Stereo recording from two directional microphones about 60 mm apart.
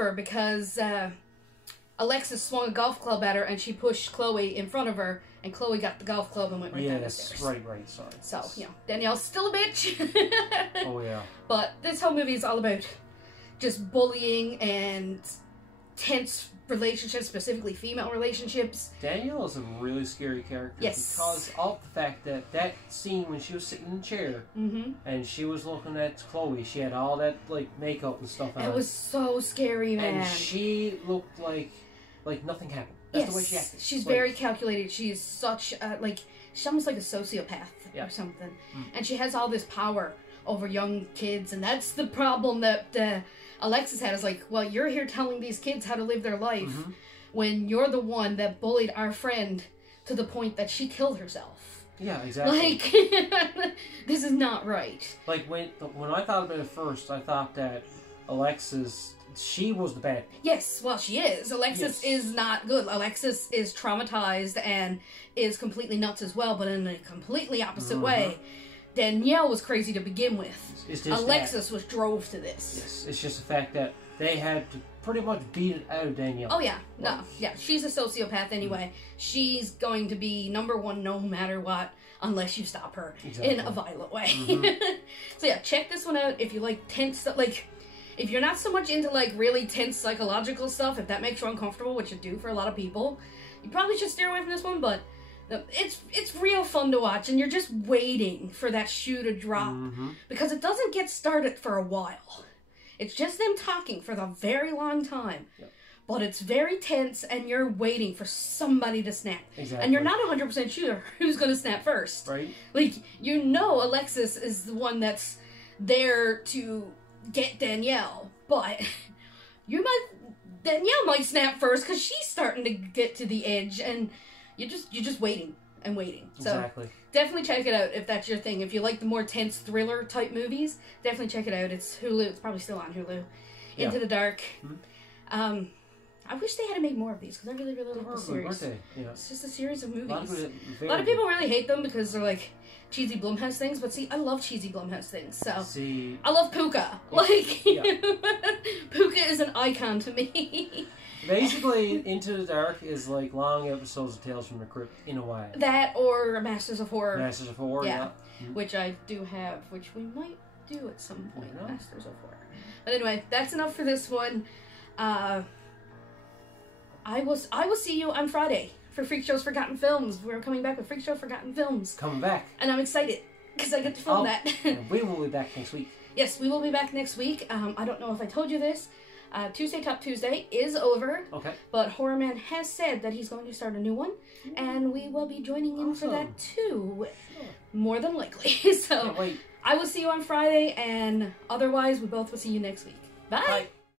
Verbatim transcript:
because uh, Alexis swung a golf club at her and she pushed Chloe in front of her, and Chloe got the golf club and went right yes, down the stairs. Yes, right, right, sorry. So, you know, Danielle's still a bitch. Oh, yeah. But this whole movie is all about just bullying and tense relationships, specifically female relationships. Danielle is a really scary character. Yes. Because of the fact that that scene when she was sitting in the chair mm-hmm. and she was looking at Chloe, she had all that like makeup and stuff on. It was so scary, man. And she looked like like nothing happened. That's yes. the way she acted. She's like, very calculated. She is such a, like she's almost like a sociopath yeah. or something. Mm. And she has all this power over young kids, and that's the problem that uh, Alexis had, is like, well, you're here telling these kids how to live their life mm-hmm. when you're the one that bullied our friend to the point that she killed herself. Yeah, exactly. Like, this is not right. Like, when when I thought about it first, I thought that Alexis, she was the bad. Yes, well, she is. Alexis yes. is not good. Alexis is traumatized and is completely nuts as well, but in a completely opposite mm-hmm. way. Danielle was crazy to begin with. It's just Alexis that, was drove to this. Yes, it's just the fact that they had to pretty much beat it out of Danielle. Oh yeah, no, like, yeah, she's a sociopath anyway. Mm-hmm. She's going to be number one no matter what, unless you stop her exactly. in a violent way. Mm-hmm. So yeah, check this one out if you like tense stuff. Like, if you're not so much into like really tense psychological stuff, if that makes you uncomfortable, which it do for a lot of people, you probably should steer away from this one. But It's it's real fun to watch, and you're just waiting for that shoe to drop mm-hmm. because it doesn't get started for a while. It's just them talking for the very long time, yep. but it's very tense, and you're waiting for somebody to snap. Exactly. And you're not one hundred percent sure who's going to snap first. Right. Like, you know Alexis is the one that's there to get Danielle, but you might Danielle might snap first because she's starting to get to the edge, and You're just you're just waiting and waiting. So exactly. definitely check it out if that's your thing. If you like the more tense thriller type movies, definitely check it out. It's Hulu. It's probably still on Hulu. Yeah. Into the Dark. Mm-hmm. Um, I wish they had made more of these because I really really like the series. Good, yeah. It's just a series of movies. A lot of, a lot of people really hate them because they're like cheesy Blumhouse things, but see, I love cheesy Blumhouse things. So see, I love Puka. Yeah. Like yeah. Puka is an icon to me. Basically, Into the Dark is like long episodes of Tales from the Crypt in a way. That or Masters of Horror. Masters of Horror, yeah. yeah. Mm-hmm. Which I do have, which we might do at some point. Yeah. Masters of Horror. But anyway, that's enough for this one. Uh, I will, I will see you on Friday for Freak Show's Forgotten Films. We're coming back with Freak Show Forgotten Films. Coming back. And I'm excited because I get to film oh, that. And we will be back next week. Yes, we will be back next week. Um, I don't know if I told you this. Uh, Tuesday Top Tuesday is over, okay. but Horror Man has said that he's going to start a new one, and we will be joining in awesome. for that too, sure. more than likely. So I will see you on Friday, and otherwise we both will see you next week. Bye! Bye.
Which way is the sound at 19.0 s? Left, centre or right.
Right.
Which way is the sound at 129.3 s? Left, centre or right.
Left.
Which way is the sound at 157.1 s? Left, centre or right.
Right.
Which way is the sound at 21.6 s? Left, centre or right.
Right.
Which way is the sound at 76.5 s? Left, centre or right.
Left.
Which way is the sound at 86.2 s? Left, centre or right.
Left.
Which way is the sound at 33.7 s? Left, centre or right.
Left.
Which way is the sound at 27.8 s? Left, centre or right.
Right.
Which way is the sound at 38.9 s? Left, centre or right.
Left.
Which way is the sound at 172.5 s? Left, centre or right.
Left.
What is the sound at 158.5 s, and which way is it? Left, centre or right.
A woman's voice, left.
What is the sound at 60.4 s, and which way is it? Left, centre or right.
A woman's voice, left.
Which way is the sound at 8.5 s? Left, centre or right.
Left.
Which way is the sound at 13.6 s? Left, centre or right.
Left.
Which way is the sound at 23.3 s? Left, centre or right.
Right.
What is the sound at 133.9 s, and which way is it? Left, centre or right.
Speech, left.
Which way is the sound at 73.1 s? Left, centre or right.
Right.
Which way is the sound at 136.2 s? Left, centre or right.
Left.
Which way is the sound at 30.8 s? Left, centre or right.
Right.